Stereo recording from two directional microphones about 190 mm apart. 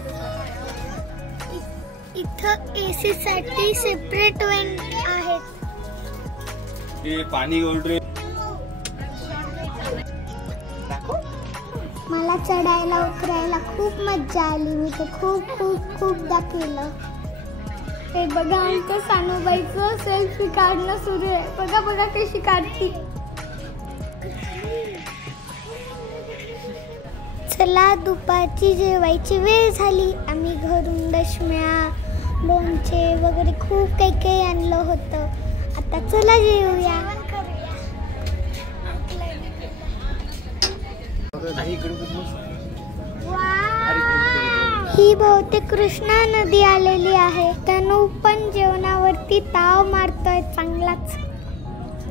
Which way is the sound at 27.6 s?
45° left (ahead or behind).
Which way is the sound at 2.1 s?
80° right.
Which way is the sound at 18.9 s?
20° left (ahead or behind).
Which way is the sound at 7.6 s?
40° left (ahead or behind).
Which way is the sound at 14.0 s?
15° left (ahead or behind).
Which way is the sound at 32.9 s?
35° left (ahead or behind).